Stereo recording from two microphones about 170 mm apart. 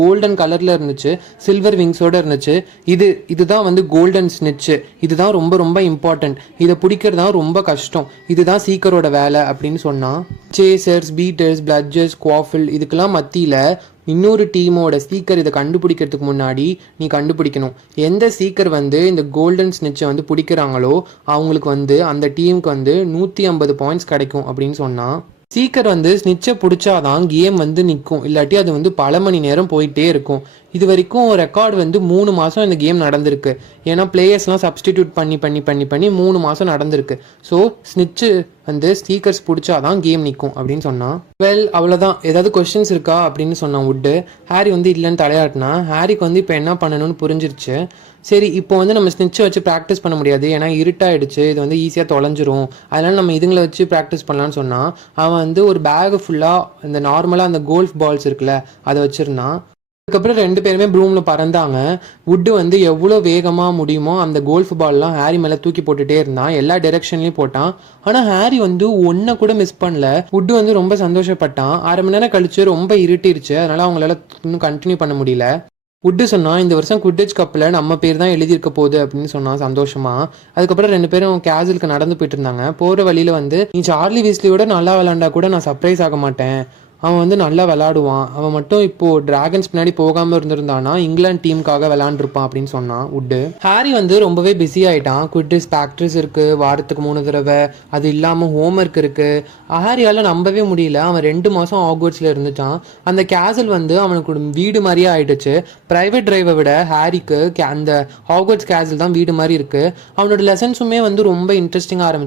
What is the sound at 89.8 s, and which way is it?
Speech, 45° right (ahead or behind).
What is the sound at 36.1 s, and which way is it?
Speech, 35° right (ahead or behind).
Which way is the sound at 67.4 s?
45° right (ahead or behind).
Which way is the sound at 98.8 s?
60° right (ahead or behind).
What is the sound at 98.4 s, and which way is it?
Speech, 35° right (ahead or behind).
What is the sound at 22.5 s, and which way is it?
Speech, 45° right (ahead or behind).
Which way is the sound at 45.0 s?
50° right (ahead or behind).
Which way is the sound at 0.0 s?
35° right (ahead or behind).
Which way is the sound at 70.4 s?
35° right (ahead or behind).